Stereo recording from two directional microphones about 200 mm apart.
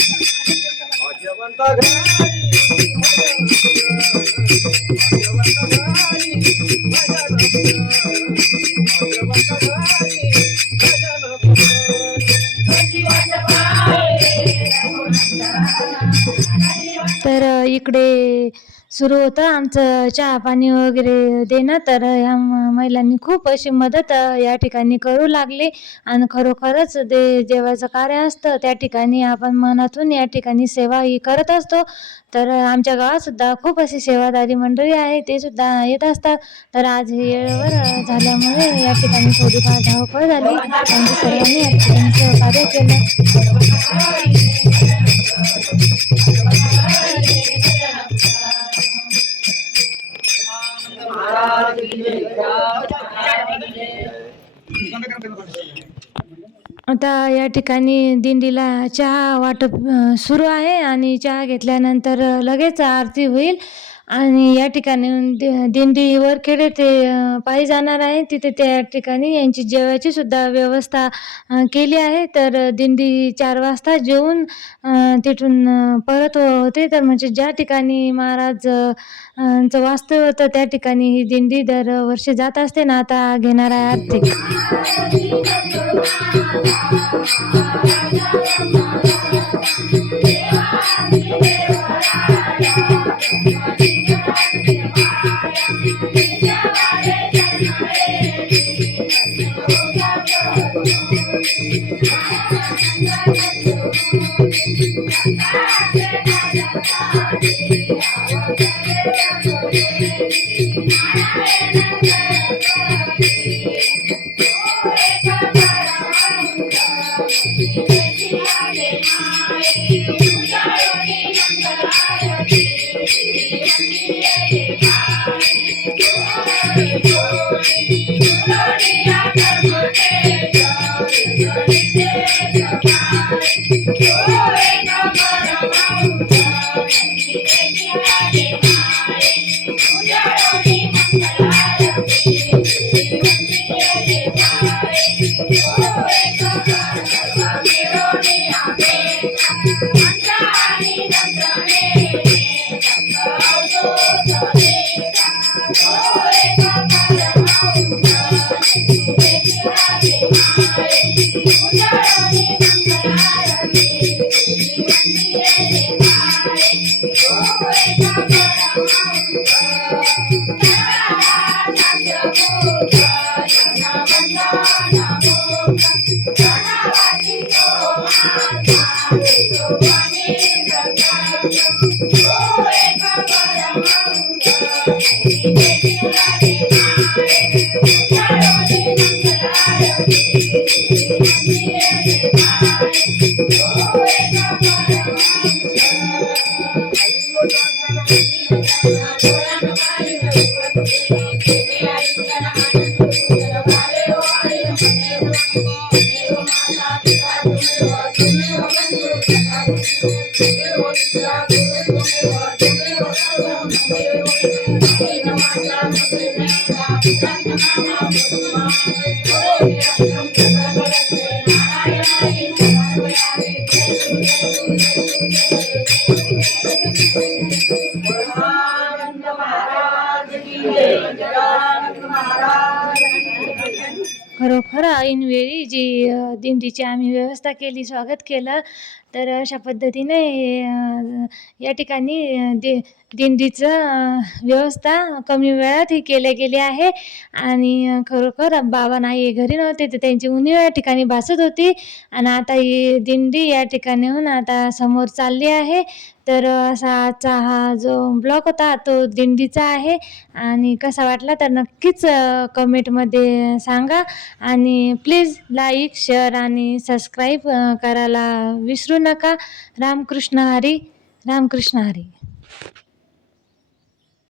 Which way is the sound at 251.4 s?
40° left (ahead or behind).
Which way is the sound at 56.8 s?
50° left (ahead or behind).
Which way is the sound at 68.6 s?
40° left (ahead or behind).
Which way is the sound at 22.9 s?
45° left (ahead or behind).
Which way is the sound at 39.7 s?
40° left (ahead or behind).